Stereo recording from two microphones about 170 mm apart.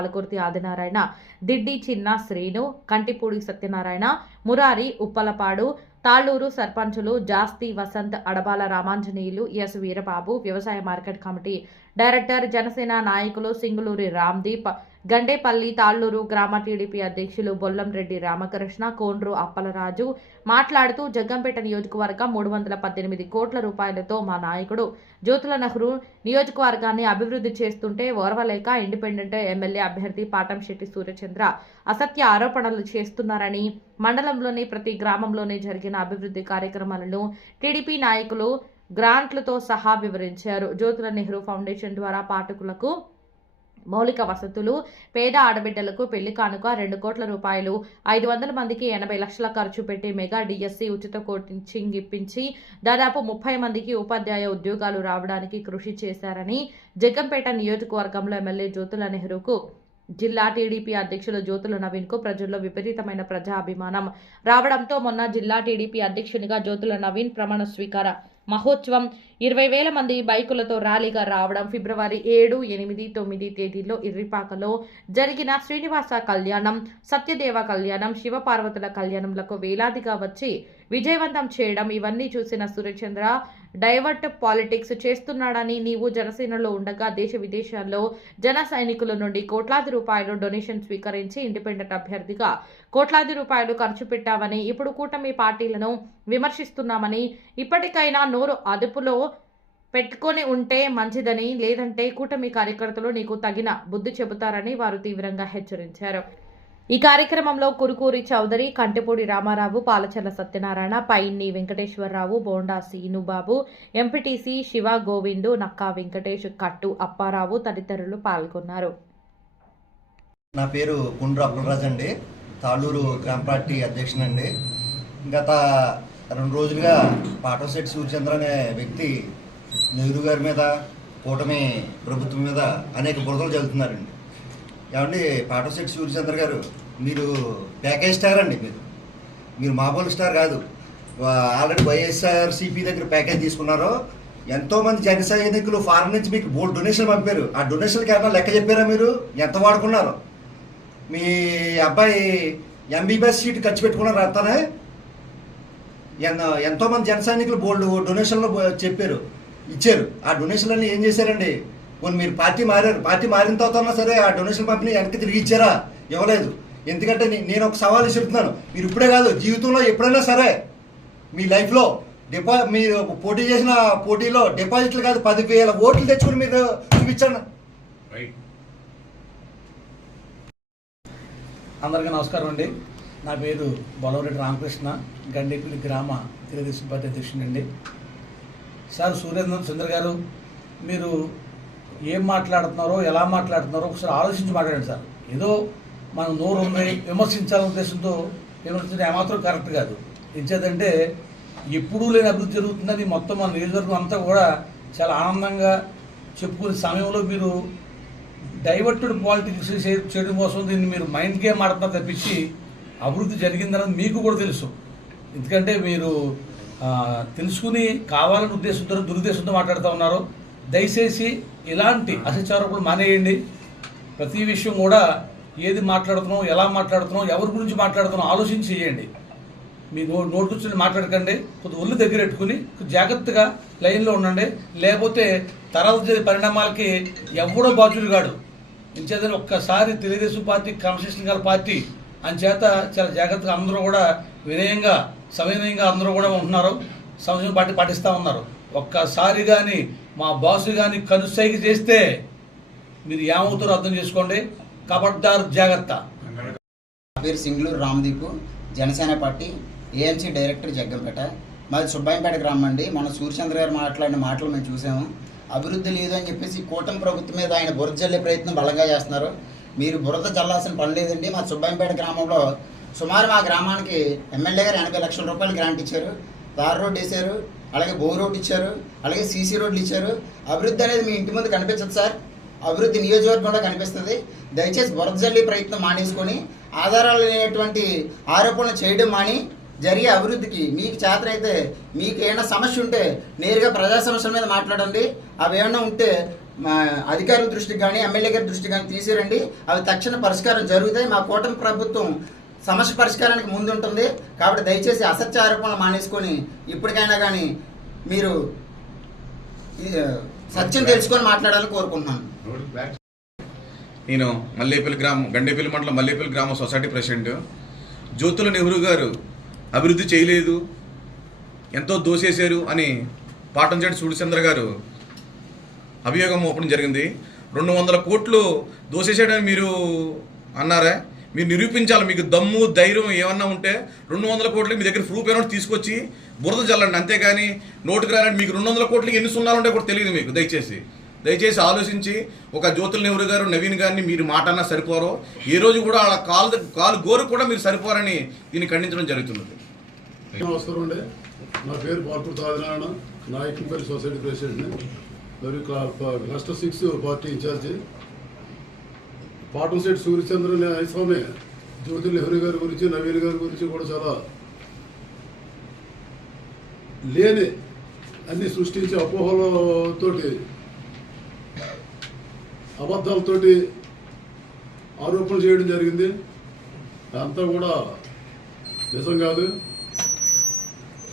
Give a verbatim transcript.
పాలకుర్తి ఆదినారాయణ, దిడ్డి చిన్న శ్రీను, కంటిపూడి సత్యనారాయణ, మురారి, ఉప్పలపాడు, తాళ్లూరు సర్పంచులు జాస్తి వసంత్, అడబాల రామాంజనేయులు, ఎస్ వీరబాబు, వ్యవసాయ మార్కెట్ కమిటీ డైరెక్టర్, జనసేన నాయకులు సింగులూరి రామ్దీప్, గండేపల్లి తాళ్లూరు గ్రామ టీడీపీ అధ్యక్షులు బొల్లంరెడ్డి రామకృష్ణ, కోండ్రు అప్పలరాజు మాట్లాడుతూ జగ్గంపేట నియోజకవర్గం మూడు వందల పద్దెనిమిది కోట్ల రూపాయలతో మా నాయకుడు జ్యోతుల నెహ్రూ నియోజకవర్గాన్ని అభివృద్ధి చేస్తుంటే ఓర్వలేక ఇండిపెండెంట్ ఎమ్మెల్యే అభ్యర్థి పాటంశెట్టి సూర్యచంద్ర అసత్య ఆరోపణలు చేస్తున్నారని, మండలంలోని ప్రతి గ్రామంలోనే జరిగిన అభివృద్ధి కార్యక్రమాలను టీడీపీ నాయకులు గ్రాంట్లతో సహా వివరించారు. జ్యోతుల నెహ్రూ ఫౌండేషన్ ద్వారా పాఠకులకు మౌలిక వసతులు, పేద ఆడబిడ్డలకు పెళ్లి కానుక రెండు కోట్ల రూపాయలు, ఐదు వందల మందికి ఎనభై లక్షల ఖర్చు పెట్టి మెగా డిఎస్సి ఉచిత కోచింగ్ ఇప్పించి దాదాపు ముప్పై మందికి ఉపాధ్యాయ ఉద్యోగాలు రావడానికి కృషి చేశారని, జగ్గంపేట నియోజకవర్గంలో ఎమ్మెల్యే జ్యోతుల నెహ్రూకు జిల్లా టీడీపీ అధ్యక్షులు జ్యోతుల నవీన్ కు ప్రజల్లో విపరీతమైన ప్రజాభిమానం రావడంతో మొన్న జిల్లా టీడీపీ అధ్యక్షునిగా జ్యోతుల నవీన్ ప్రమాణ స్వీకార మహోత్సవం ఇరవై వేల మంది బైకులతో ర్యాలీగా రావడం, ఫిబ్రవరి ఏడు ఎనిమిది తొమ్మిది తేదీల్లో ఇర్రిపాకలో జరిగిన శ్రీనివాస కళ్యాణం, సత్యదేవ కళ్యాణం, శివపార్వతుల కళ్యాణంలకు వేలాదిగా వచ్చి విజయవంతం చేయడం, ఇవన్నీ చూసిన సూర్యచంద్ర డైవర్ట్ పాలిటిక్స్ చేస్తున్నాడని, నీవు జనసేనలో ఉండగా దేశ విదేశాల్లో జన సైనికుల నుండి కోట్లాది రూపాయలు డొనేషన్ స్వీకరించి ఇండిపెండెంట్ అభ్యర్థిగా కోట్లాది రూపాయలు ఖర్చు పెట్టావని, ఇప్పుడు కూటమి పార్టీలను విమర్శిస్తున్నామని, ఇప్పటికైనా నోరు అదుపులో పెట్టుకొని ఉంటే మంచిదని, లేదంటే కూటమి కార్యకర్తలు నీకు తగిన బుద్ధి చెబుతారని వారు తీవ్రంగా హెచ్చరించారు. ఈ కార్యక్రమంలో కురుకూరి చౌదరి, కంటిపూడి రామారావు, పాలచర్ల సత్యనారాయణ, పైన్ని వెంకటేశ్వరరావు, బోండా సీనుబాబు, ఎంపీటీసీ శివ గోవిందు, నక్కా వెంకటేష్, కట్టు అప్పారావు తదితరులు పాల్గొన్నారు. నా పేరు కుండ్రు అప్పలరాజు అండి, తాళ్లూరు గ్రామ పార్టీ అధ్యక్షునండి. గత రెండు రోజులుగా పాటంశెట్టి సూర్యచంద్ర అనే వ్యక్తి నెహ్రూ గారి మీద, కూటమి ప్రభుత్వం మీద అనేక బురదలు చల్లుతున్నారండి. ఏమండి, పాటంశెట్టి సూర్యచంద్ర గారు, మీరు ప్యాకేజ్ స్టార్ అండి. మీరు మీరు మామూలు స్టార్ కాదు. ఆల్రెడీ వైఎస్ఆర్సీపీ దగ్గర ప్యాకేజ్ తీసుకున్నారు. ఎంతోమంది జన సైనికులు ఫారెన్ నుంచి మీకు బోర్డు డొనేషన్ పంపారు. ఆ డొనేషన్కి ఏమన్నా లెక్క చెప్పారా? మీరు ఎంత వాడుకున్నారు? మీ అబ్బాయి ఎంబీబీఎస్ సీట్ ఖర్చు పెట్టుకున్నారు అంతానే. ఎంతోమంది జన సైనికులు బోర్డు డొనేషన్లో చెప్పారు, ఇచ్చారు. ఆ డొనేషన్లన్నీ ఏం చేశారండి? కొన్ని మీరు పార్టీ మారారు. పార్టీ మారిన తర్వాత సరే ఆ డొనేషన్ పంపిణీ వెనక్కి తిరిగి ఇచ్చారా? ఇవ్వలేదు. ఎందుకంటే నేను ఒక సవాల్ చెప్తున్నాను. మీరు ఇప్పుడే కాదు, జీవితంలో ఎప్పుడైనా సరే మీ లైఫ్లో డిపా మీరు పోటీ చేసిన పోటీలో డిపాజిట్లు కాదు పదివేల ఓట్లు తెచ్చుకుని మీరు చూపించండి. అందరికీ నమస్కారం అండి. నా పేరు బొల్లంరెడ్డి రామకృష్ణ, గండేపల్లి గ్రామ తెలుగుదేశం పార్టీ అధ్యక్షుడండి. సార్ సూర్యేంద్ర చంద్ర గారు, మీరు ఏం మాట్లాడుతున్నారో, ఎలా మాట్లాడుతున్నారో ఒకసారి ఆలోచించి మాట్లాడండి సార్. ఏదో మనం నోరు ఉంది విమర్శించాలనే ఉద్దేశంతో విమర్శించడం ఏమాత్రం కరెక్ట్ కాదు. ఎంచేదంటే ఎప్పుడూ లేని అభివృద్ధి జరుగుతుందని మొత్తం మన నియోజకవర్గం అంతా కూడా చాలా ఆనందంగా చెప్పుకునే సమయంలో మీరు డైవర్టెడ్ పాలిటిక్స్ చేయడం కోసం దీన్ని మీరు మైండ్ గేమ్ ఆడుతున్నారు తప్పించి అభివృద్ధి జరిగిందని మీకు కూడా తెలుసు. ఎందుకంటే మీరు తెలుసుకుని కావాలని ఉద్దేశంతో దురుద్దేశంతో మాట్లాడుతూ ఉన్నారు. దయచేసి ఇలాంటి అసత్యారోపణలు మానేయండి. ప్రతి విషయం కూడా ఏది మాట్లాడుతున్నాం, ఎలా మాట్లాడుతున్నాం, ఎవరి గురించి మాట్లాడుతున్నాం ఆలోచించి చేయండి. మీ నో నోటు కూర్చొని మాట్లాడకండి. కొద్ది ఒళ్ళు దగ్గర పెట్టుకుని జాగ్రత్తగా లైన్లో ఉండండి. లేకపోతే తర్వాత పరిణామాలకి ఎవడో బాధ్యుడు కాడు. ఇంచేతనే ఒక్కసారి తెలుగుదేశం పార్టీ క్రమశిక్షణ గల పార్టీ అని చేత చాలా జాగ్రత్తగా అందరూ కూడా వినయంగా సవినయంగా అందరూ కూడా ఉంటున్నారు. సమయం పార్టీ పాటిస్తూ ఉన్నారు. ఒక్కసారి కానీ మా బాసు కానీ కనుసైకి చేస్తే మీరు ఏమవుతారో అర్థం చేసుకోండి. కబడ్దారు జాగ్రత్త. నా పేరు Singaluru రామదీపు, Janasena party AMC director Jaggampeta. మాది సుబ్బాయంపేట గ్రామం అండి. మన సూర్యచంద్ర గారు మాట్లాడిన మాటలు మేము చూసాము. అభివృద్ధి లేదు అని చెప్పేసి కూటమి ప్రభుత్వం మీద ఆయన బురద జల్లే ప్రయత్నం బలంగా చేస్తున్నారు. మీరు బురద జల్లాల్సిన పని లేదండి. మా సుబ్బాయంపేట గ్రామంలో సుమారు మా గ్రామానికి ఎమ్మెల్యే గారు ఎనభై లక్షల రూపాయలు గ్రాంట్ ఇచ్చారు. తార్ రోడ్డు వేశారు, అలాగే బోర్ రోడ్డు ఇచ్చారు, అలాగే సీసీ రోడ్లు ఇచ్చారు. అభివృద్ధి అనేది మీ ఇంటి ముందు కనిపించదు సార్. అభివృద్ధి నియోజకవర్గంలో కనిపిస్తుంది. దయచేసి బురద జల్లే ప్రయత్నం మానేసుకొని ఆధారాలు లేనటువంటి ఆరోపణలు చేయడం మాని జరిగే అభివృద్ధికి మీకు చేతనైతే మీకు ఏమైనా సమస్య ఉంటే నేరుగా ప్రజా సమస్యల మీద మాట్లాడండి. అవి ఏమైనా ఉంటే అధికారుల దృష్టికి కానీ ఎమ్మెల్యే గారి దృష్టికి కానీ తీసిరండి. అవి తక్షణ పరిష్కారం జరుగుతాయి. మా కూటమి ప్రభుత్వం సమస్య పరిష్కారానికి ముందుంటుంది. కాబట్టి దయచేసి అసత్య ఆరోపణలు మానేసుకొని ఇప్పటికైనా కానీ మీరు సత్యం తెలుసుకొని మాట్లాడాలని కోరుకుంటున్నాను. నేను మల్లేపల్లి గ్రామం గండేపల్లి మండలం మల్లేపల్లి గ్రామ సొసైటీ ప్రెసిడెంట్. జ్యోతుల నెహ్రూ గారు అభివృద్ధి చేయలేదు, ఎంతో దోసేశారు అని పాటంచెట్టి సూర్యచంద్ర గారు అభియోగం మోపడం జరిగింది. రెండు వందల కోట్లు దోసేసాడని మీరు అన్నారా? మీరు నిరూపించాలి. మీకు దమ్ము ధైర్యం ఏమన్నా ఉంటే రెండు వందల కోట్లు మీ దగ్గర ప్రూఫ్ ఏమన్నా తీసుకొచ్చి బురద చల్లండి. అంతేగాని నోటుకు రాలండి. మీకు రెండు వందల కోట్లకి ఎన్ని సున్నాలు ఉంటాయో కూడా తెలియదు మీకు. దయచేసి దయచేసి ఆలోచించి ఒక జ్యోతుల నెహ్రూ గారు నవీన్ గారిని మీరు మాట అన్నా సరిపోరో. ఏ రోజు కూడా వాళ్ళ కాలు కాలు గోరు కూడా మీరు సరిపోరని దీన్ని ఖండించడం జరుగుతున్నది. నమస్కారం అండి. నా పేరు బాల్పూర్ తాదినారాయణ, నాయకంపల్లి సొసైటీ ప్రెసిడెంట్, మరియు cluster six party incharge. Patamsetti Suryachandra స్వామి జ్యోతుల నెహ్రూ గారి గురించి నవీన్ గారి గురించి కూడా చాలా లేని అన్ని సృష్టించి అపోహలతోటి అబద్ధాలతోటి ఆరోపణలు చేయడం జరిగింది. అంతా కూడా నిజం కాదు.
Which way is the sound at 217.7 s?
15° left (ahead or behind).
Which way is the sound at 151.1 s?
15° left (ahead or behind).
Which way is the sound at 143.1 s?
15° left (ahead or behind).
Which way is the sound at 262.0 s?
15° left (ahead or behind).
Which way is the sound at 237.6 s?
10° left (ahead or behind).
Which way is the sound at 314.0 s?
Centre (ahead or behind).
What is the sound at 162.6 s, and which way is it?
A man's voice, 15° left (ahead or behind).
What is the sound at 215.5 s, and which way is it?
Speech, 15° left (ahead or behind).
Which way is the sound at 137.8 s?
45° left (ahead or behind).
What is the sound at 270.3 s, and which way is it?
Speech, 15° left (ahead or behind).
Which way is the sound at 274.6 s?
20° left (ahead or behind).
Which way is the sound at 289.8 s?
20° left (ahead or behind).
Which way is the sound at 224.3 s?
20° left (ahead or behind).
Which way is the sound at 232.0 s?
20° left (ahead or behind).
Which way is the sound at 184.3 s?
15° left (ahead or behind).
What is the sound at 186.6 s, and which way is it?
A man's voice, 15° left (ahead or behind).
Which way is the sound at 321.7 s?
Centre (ahead or behind).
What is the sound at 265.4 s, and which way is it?
Speech, 20° left (ahead or behind).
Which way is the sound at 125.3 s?
20° left (ahead or behind).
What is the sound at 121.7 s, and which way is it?
A man's voice, 45° left (ahead or behind).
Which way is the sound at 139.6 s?
45° left (ahead or behind).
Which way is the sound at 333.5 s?
Centre (ahead or behind).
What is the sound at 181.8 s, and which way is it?
A man's voice, 15° left (ahead or behind).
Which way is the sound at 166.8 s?
15° left (ahead or behind).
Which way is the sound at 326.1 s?
Centre (ahead or behind).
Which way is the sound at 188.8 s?
20° left (ahead or behind).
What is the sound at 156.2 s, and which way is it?
A man's voice, 15° left (ahead or behind).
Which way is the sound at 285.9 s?
20° left (ahead or behind).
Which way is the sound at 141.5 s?
20° left (ahead or behind).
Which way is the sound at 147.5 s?
15° left (ahead or behind).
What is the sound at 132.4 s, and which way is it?
A man's voice, 50° left (ahead or behind).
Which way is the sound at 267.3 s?
20° left (ahead or behind).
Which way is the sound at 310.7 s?
20° left (ahead or behind).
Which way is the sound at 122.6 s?
15° left (ahead or behind).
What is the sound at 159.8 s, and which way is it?
A man's voice, 15° left (ahead or behind).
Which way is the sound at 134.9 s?
50° left (ahead or behind).